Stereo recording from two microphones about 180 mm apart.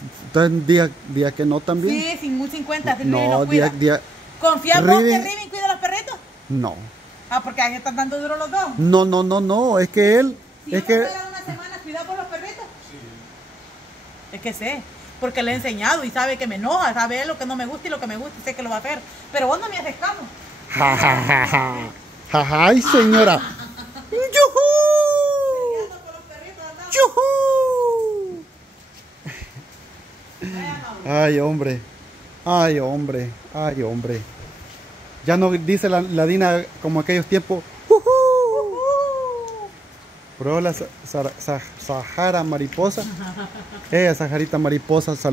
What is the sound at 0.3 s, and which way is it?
Speech, 25° right (ahead or behind).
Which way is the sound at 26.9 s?
10° right (ahead or behind).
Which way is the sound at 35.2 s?
5° right (ahead or behind).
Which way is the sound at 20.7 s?
10° right (ahead or behind).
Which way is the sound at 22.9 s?
5° right (ahead or behind).